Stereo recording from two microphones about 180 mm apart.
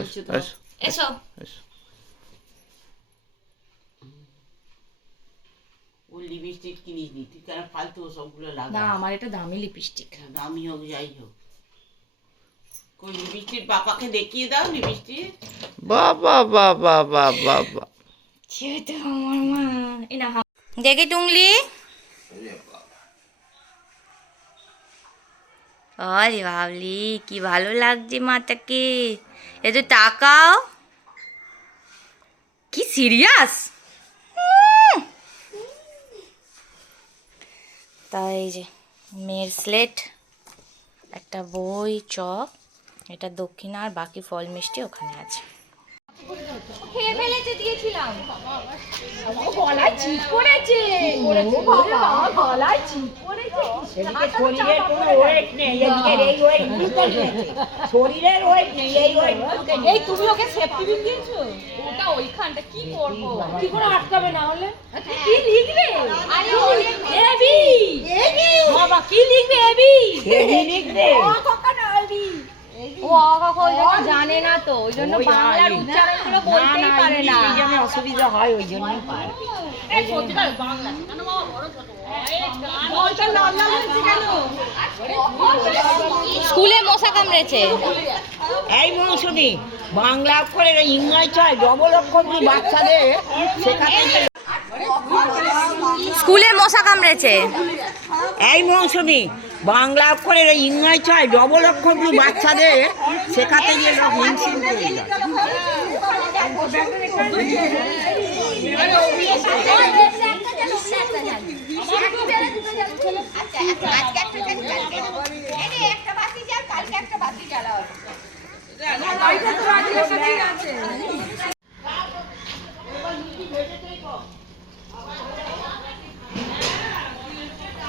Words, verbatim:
Eso. Eso. Eso. ওই lipstick কিনিস নি তুই কেন ফালতু সবগুলো লাগা না আমার এটা দামি লিপস্টিক দামি হোক যাই হোক কোন লিপস্টিক পাপাকে দেখিয়ে দাও লিপস্টিক বাবা বাবা বাবা বাবা ছোট আমার মা এনা দেখি টুংলি আরে বাবলি কি ভালো লাগছে মাটাকে এই যে তাকাও কি সিরিয়াস তাই যে মেয়ের স্লেট একটা বই চক এটা দক্ষিণ আর বাকি ফল মিষ্টি ওখানে আছে খেয়ে ফেলেছে দিয়েছিলাম বাবা গলায় চিপ করেছে ওরে বাবা গলায় চিপ করেছে এদিকে শরীরের কোনো ওয়েট নেই এদিকে এই ওয়েট নিতে শরীরের ওয়েট নেই এই ওয়েট এই তুমি ওকে সেফটি পিন দিয়েছো ওটা ওইখানটা কি করব কি করে আটকাবে না হলে কি লিখবে আরে এবি এবি বাবা কি লিখবে এবি এবি লিখবে ও কাকা এবি ও কাকা ওই জানে না তো ওইজন্য বাংলার উচ্চারণগুলো বলতেই পারে না এইজন্য অসুবিধা হয় ওইজন্যই পারে এই সত্যিটা বাংলা কেন বাবা বড় ছোট এই বলটা লাল লাল হয়েছে কেন স্কুলে মশা কামড়েছে এই মৌসুমি বাংলা অক্ষরে ইংরেজি হয় ডবল অক্ষর কি বাচ্চাদের শেখাতে স্কুলে মশা কামড়েছে এই মৌসুমি বাংলা অক্ষরে ইংরেজি হয় ডবল অক্ষর কি বাচ্চাদের শেখাতে গিয়ে সব হিংসিম করে যায়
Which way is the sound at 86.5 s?
55° left (ahead or behind).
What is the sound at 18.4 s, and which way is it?
Speech, 70° left (ahead or behind).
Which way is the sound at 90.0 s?
55° left (ahead or behind).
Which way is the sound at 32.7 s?
5° left (ahead or behind).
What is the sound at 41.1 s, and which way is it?
Speech, centre (ahead or behind).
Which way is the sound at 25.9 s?
5° left (ahead or behind).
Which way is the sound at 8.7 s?
60° left (ahead or behind).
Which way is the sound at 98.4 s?
50° left (ahead or behind).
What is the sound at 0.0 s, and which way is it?
Speech, 10° left (ahead or behind).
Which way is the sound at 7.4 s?
45° left (ahead or behind).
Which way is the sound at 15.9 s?
5° left (ahead or behind).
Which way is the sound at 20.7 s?
Centre (ahead or behind).